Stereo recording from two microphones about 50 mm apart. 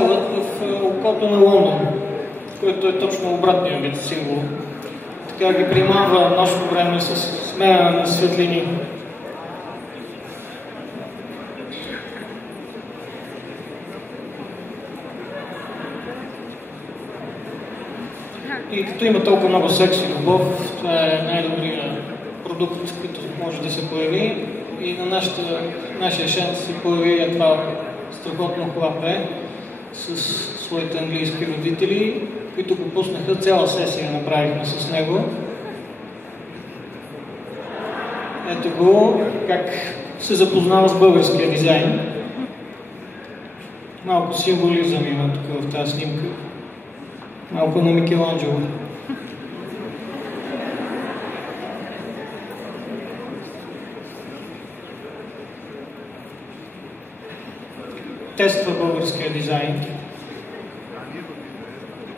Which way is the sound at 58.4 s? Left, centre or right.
Left.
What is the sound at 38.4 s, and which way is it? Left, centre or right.
A man's voice, left.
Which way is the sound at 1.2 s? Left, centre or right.
Left.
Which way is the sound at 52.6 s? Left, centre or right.
Right.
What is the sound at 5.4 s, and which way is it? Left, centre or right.
A man's voice, left.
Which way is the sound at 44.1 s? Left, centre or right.
Left.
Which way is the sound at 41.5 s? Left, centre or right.
Left.